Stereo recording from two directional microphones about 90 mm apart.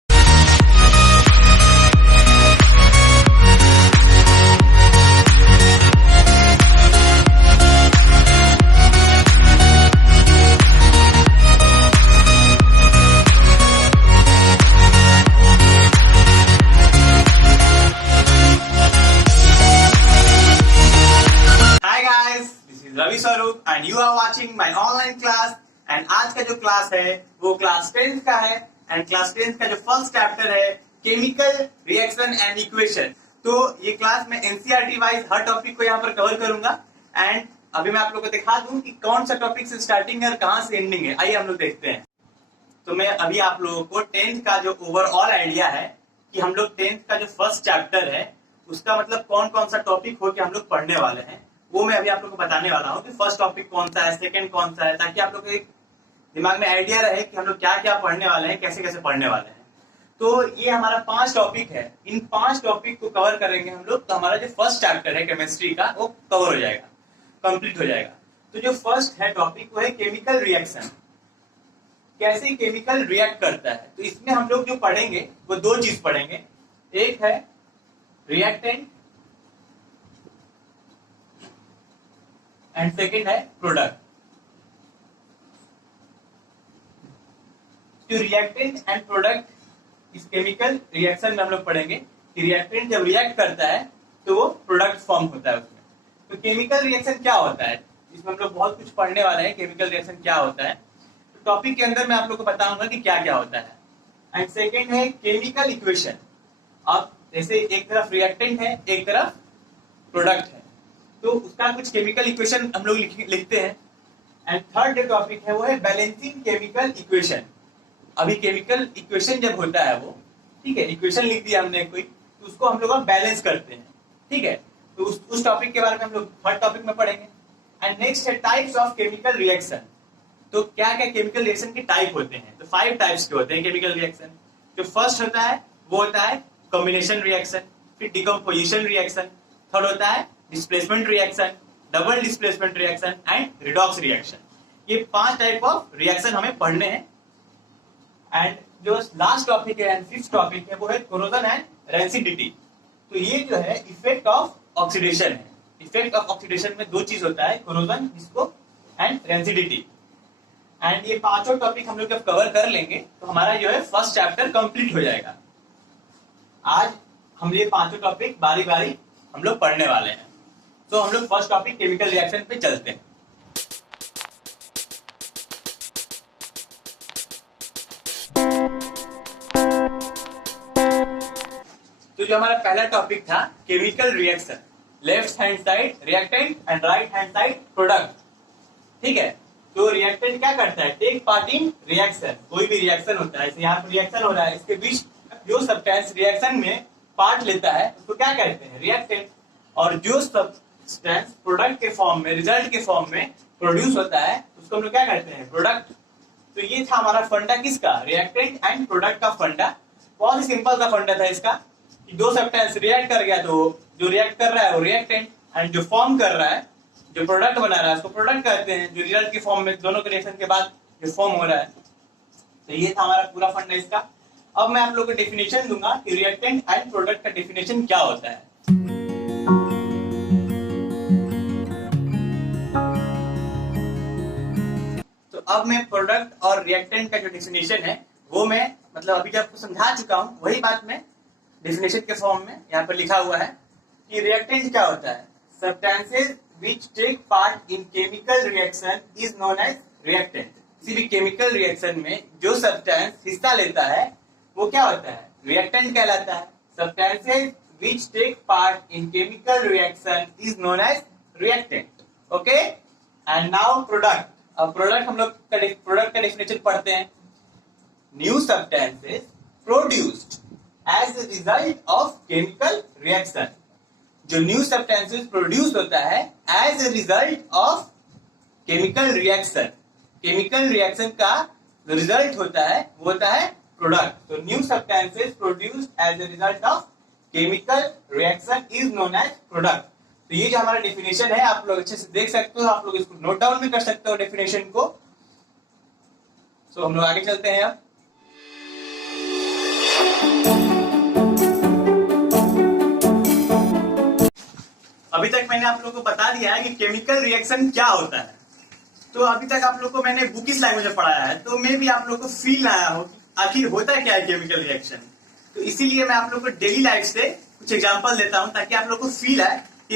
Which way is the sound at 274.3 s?
40° right (ahead or behind).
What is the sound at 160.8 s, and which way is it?
A man's voice, 30° right (ahead or behind).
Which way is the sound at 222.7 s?
35° right (ahead or behind).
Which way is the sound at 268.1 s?
40° right (ahead or behind).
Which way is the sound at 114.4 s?
30° right (ahead or behind).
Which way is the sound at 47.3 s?
30° right (ahead or behind).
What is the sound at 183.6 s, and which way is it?
Speech, 35° right (ahead or behind).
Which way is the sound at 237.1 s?
35° right (ahead or behind).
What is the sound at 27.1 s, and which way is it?
A woman's voice, 35° left (ahead or behind).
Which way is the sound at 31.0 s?
35° right (ahead or behind).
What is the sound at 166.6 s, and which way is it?
A man's voice, 35° right (ahead or behind).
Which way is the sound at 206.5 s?
30° right (ahead or behind).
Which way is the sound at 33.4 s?
30° right (ahead or behind).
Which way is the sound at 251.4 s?
40° right (ahead or behind).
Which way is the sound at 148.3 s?
35° right (ahead or behind).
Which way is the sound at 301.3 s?
Centre (ahead or behind).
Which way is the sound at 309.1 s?
30° right (ahead or behind).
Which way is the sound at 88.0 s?
30° right (ahead or behind).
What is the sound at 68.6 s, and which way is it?
A man's voice, 30° right (ahead or behind).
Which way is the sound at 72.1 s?
30° right (ahead or behind).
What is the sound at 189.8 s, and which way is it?
Speech, 35° right (ahead or behind).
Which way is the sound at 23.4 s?
30° right (ahead or behind).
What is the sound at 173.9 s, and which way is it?
Music, centre (ahead or behind).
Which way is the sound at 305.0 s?
30° right (ahead or behind).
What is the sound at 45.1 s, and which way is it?
A man's voice, 30° right (ahead or behind).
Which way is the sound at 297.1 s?
45° right (ahead or behind).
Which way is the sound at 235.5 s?
35° right (ahead or behind).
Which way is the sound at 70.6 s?
45° right (ahead or behind).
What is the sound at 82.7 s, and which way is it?
A man's voice, 30° right (ahead or behind).